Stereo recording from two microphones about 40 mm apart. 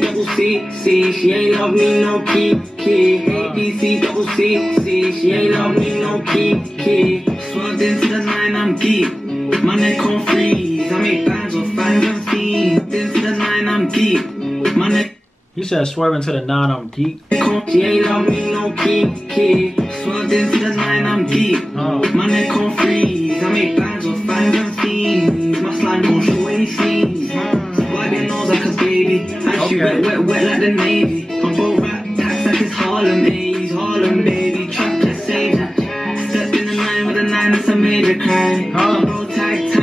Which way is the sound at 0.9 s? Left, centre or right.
Centre.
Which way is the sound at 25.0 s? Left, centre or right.
Centre.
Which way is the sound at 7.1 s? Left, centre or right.
Centre.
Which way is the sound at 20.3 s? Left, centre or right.
Centre.